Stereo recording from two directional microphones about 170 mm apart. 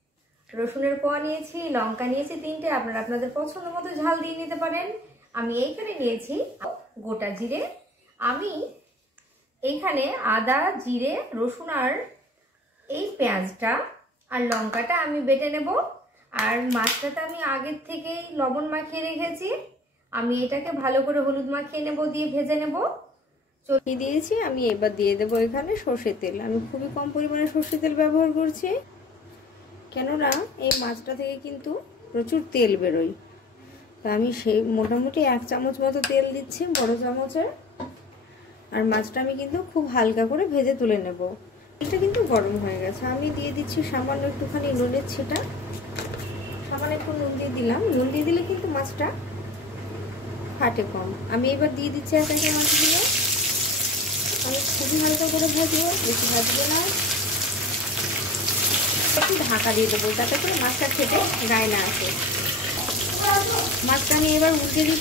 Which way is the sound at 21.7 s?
15° right (ahead or behind).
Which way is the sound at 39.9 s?
55° left (ahead or behind).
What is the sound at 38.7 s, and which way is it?
Speech, 75° left (ahead or behind).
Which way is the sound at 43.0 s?
65° left (ahead or behind).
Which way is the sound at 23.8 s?
45° left (ahead or behind).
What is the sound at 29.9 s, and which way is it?
A woman's voice, 70° left (ahead or behind).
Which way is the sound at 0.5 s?
15° right (ahead or behind).